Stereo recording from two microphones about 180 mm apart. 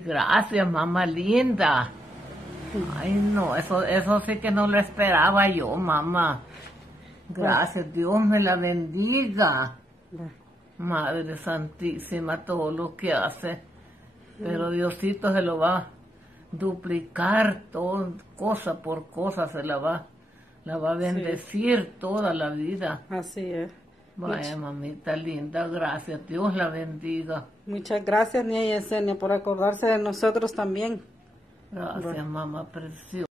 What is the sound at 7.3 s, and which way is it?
Speech, 15° right (ahead or behind).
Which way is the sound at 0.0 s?
Centre (ahead or behind).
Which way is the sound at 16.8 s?
10° right (ahead or behind).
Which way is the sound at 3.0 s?
10° right (ahead or behind).